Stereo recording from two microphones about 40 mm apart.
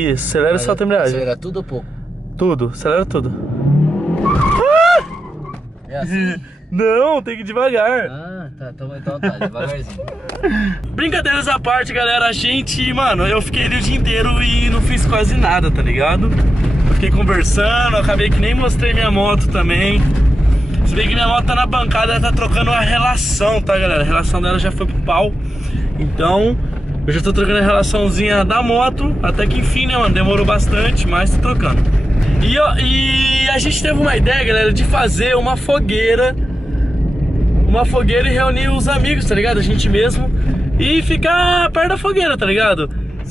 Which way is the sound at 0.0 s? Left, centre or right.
Right.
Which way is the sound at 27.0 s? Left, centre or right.
Centre.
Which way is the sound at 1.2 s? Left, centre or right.
Centre.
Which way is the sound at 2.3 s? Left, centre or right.
Right.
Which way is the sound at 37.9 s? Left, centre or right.
Centre.